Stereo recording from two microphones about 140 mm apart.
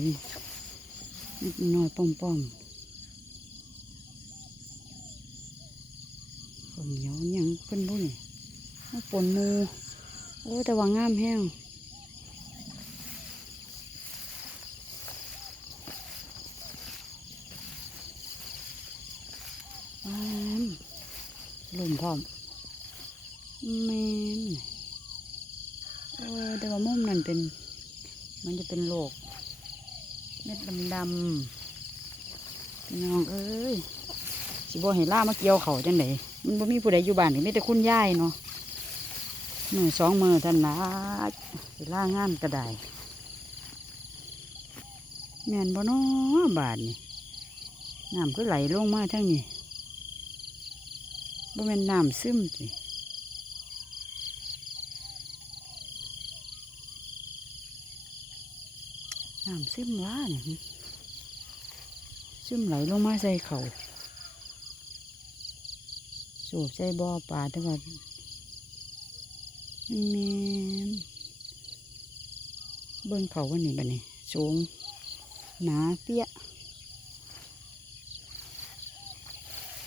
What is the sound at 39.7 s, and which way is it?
Speech, 10° right (ahead or behind).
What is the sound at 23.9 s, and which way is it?
Speech, 5° right (ahead or behind).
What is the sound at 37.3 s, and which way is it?
Speech, 20° right (ahead or behind).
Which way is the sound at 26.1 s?
65° left (ahead or behind).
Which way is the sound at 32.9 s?
Centre (ahead or behind).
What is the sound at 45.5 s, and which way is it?
Speech, 10° right (ahead or behind).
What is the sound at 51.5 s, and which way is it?
Speech, 5° right (ahead or behind).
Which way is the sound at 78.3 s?
20° left (ahead or behind).